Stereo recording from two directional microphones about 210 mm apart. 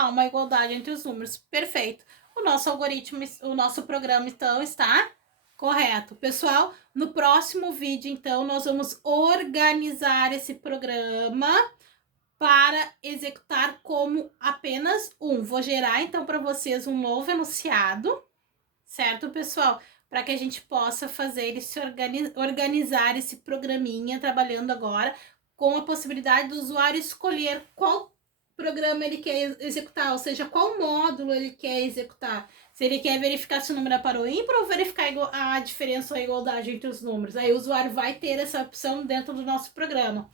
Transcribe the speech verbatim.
uma igualdade entre os números. Perfeito. O nosso algoritmo, o nosso programa, então, está correto. Pessoal, no próximo vídeo, então, nós vamos organizar esse programa para executar como apenas um. Vou gerar, então, para vocês um novo enunciado, certo, pessoal? Para que a gente possa fazer ele se organizar, organizar esse programinha, trabalhando agora com a possibilidade do usuário escolher qual programa ele quer executar, ou seja, qual módulo ele quer executar. Se ele quer verificar se o número é par ou ímpar ou verificar a diferença ou a igualdade entre os números. Aí o usuário vai ter essa opção dentro do nosso programa.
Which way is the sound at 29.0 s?
45° right (ahead or behind).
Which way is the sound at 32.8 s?
45° right (ahead or behind).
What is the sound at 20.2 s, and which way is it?
Speech, 45° right (ahead or behind).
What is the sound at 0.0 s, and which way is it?
Speech, 45° right (ahead or behind).